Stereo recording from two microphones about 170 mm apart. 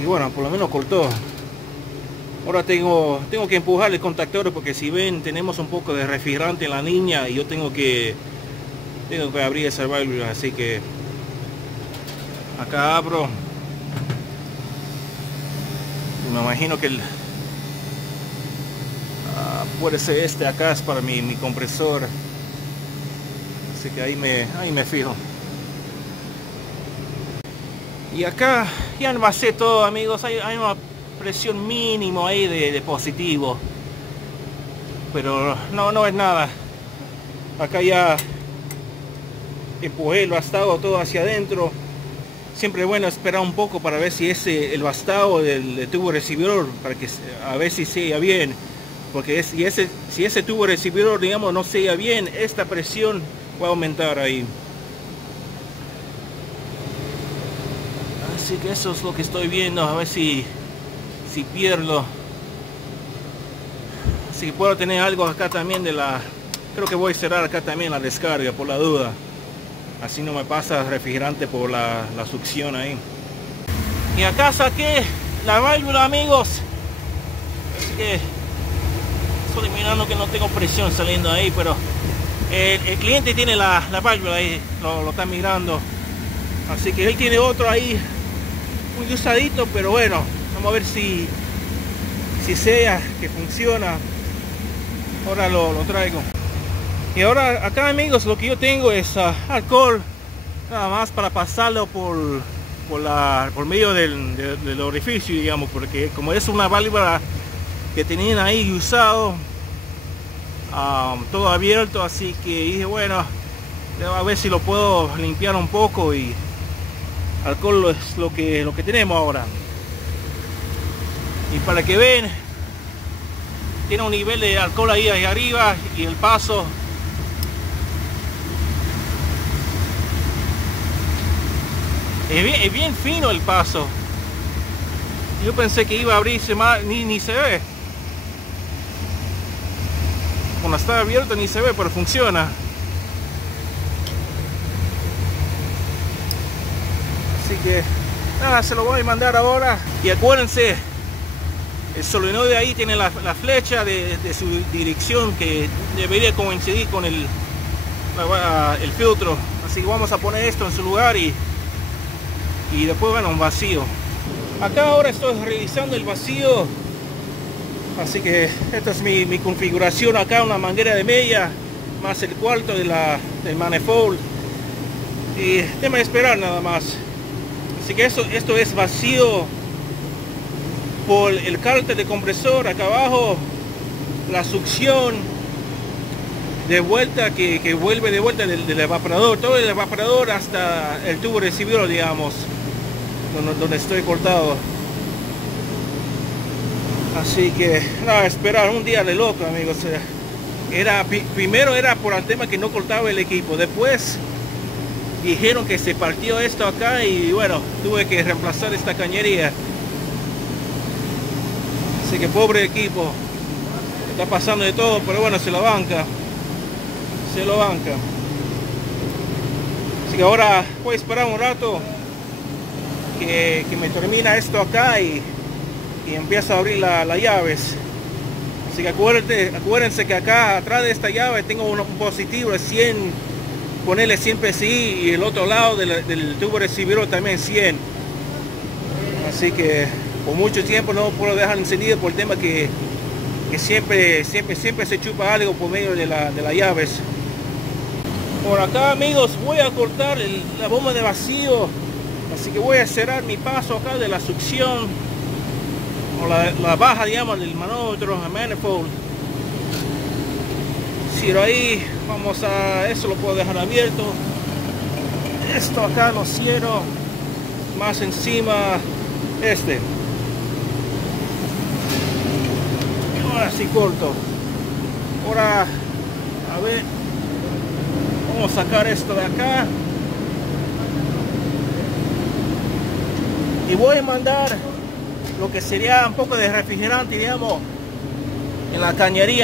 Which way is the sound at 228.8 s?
5° left (ahead or behind).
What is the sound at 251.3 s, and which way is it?
Speech, 25° left (ahead or behind).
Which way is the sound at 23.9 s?
20° left (ahead or behind).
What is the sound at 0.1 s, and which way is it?
Speech, 15° left (ahead or behind).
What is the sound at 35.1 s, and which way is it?
Speech, 5° left (ahead or behind).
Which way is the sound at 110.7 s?
10° left (ahead or behind).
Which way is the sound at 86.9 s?
Centre (ahead or behind).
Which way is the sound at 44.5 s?
Centre (ahead or behind).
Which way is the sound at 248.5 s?
Centre (ahead or behind).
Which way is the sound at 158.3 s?
5° left (ahead or behind).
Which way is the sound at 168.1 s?
20° left (ahead or behind).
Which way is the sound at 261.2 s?
10° left (ahead or behind).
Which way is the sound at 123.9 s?
5° left (ahead or behind).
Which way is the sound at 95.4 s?
5° left (ahead or behind).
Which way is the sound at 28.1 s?
Centre (ahead or behind).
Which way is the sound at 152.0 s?
15° left (ahead or behind).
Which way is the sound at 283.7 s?
15° left (ahead or behind).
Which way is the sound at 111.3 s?
10° left (ahead or behind).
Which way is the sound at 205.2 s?
5° left (ahead or behind).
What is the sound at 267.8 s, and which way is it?
Speech, 5° left (ahead or behind).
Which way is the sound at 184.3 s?
5° left (ahead or behind).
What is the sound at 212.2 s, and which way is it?
Speech, centre (ahead or behind).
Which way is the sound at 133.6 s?
10° left (ahead or behind).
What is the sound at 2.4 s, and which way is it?
Speech, 5° left (ahead or behind).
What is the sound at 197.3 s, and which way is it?
Speech, 15° left (ahead or behind).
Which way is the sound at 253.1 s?
5° left (ahead or behind).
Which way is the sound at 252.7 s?
15° left (ahead or behind).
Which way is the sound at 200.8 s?
5° left (ahead or behind).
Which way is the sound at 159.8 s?
15° left (ahead or behind).